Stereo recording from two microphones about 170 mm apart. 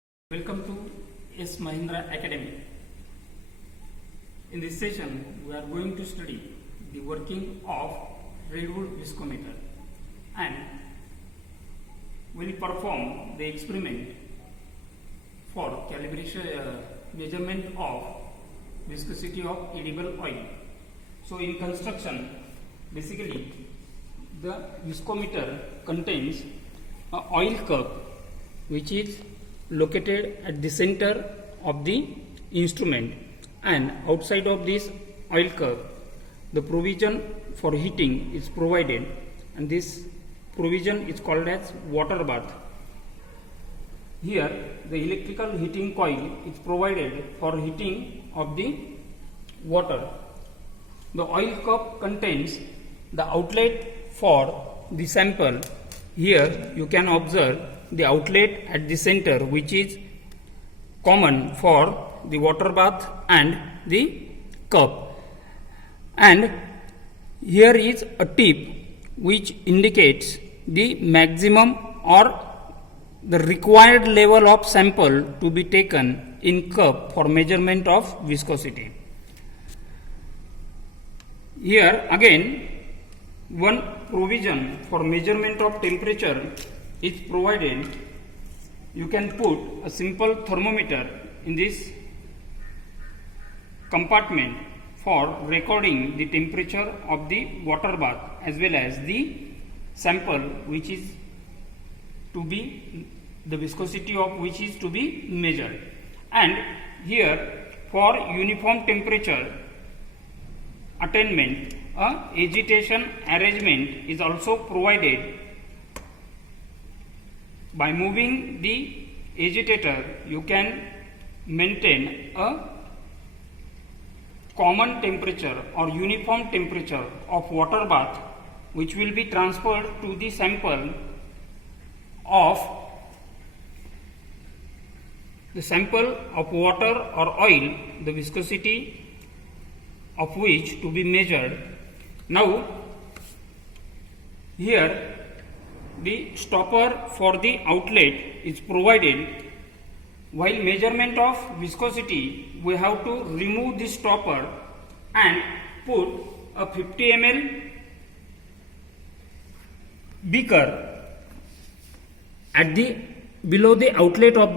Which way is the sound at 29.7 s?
85° left.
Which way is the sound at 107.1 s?
55° left (ahead or behind).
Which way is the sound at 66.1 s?
85° left.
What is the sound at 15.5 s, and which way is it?
A man's voice, 15° left (ahead or behind).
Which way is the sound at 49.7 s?
55° left (ahead or behind).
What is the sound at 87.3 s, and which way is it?
A man's voice, 45° left (ahead or behind).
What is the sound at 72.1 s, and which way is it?
A man's voice, 70° left (ahead or behind).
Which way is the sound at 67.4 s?
80° left.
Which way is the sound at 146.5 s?
90° left.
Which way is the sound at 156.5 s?
80° left.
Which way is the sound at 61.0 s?
85° left.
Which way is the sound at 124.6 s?
55° left (ahead or behind).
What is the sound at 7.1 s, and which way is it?
A man's voice, 15° left (ahead or behind).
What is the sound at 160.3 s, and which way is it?
Speech, 90° left.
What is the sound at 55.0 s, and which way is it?
A man's voice, 75° left (ahead or behind).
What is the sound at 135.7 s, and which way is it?
A man's voice, 55° left (ahead or behind).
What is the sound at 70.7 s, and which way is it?
A man's voice, 90° left.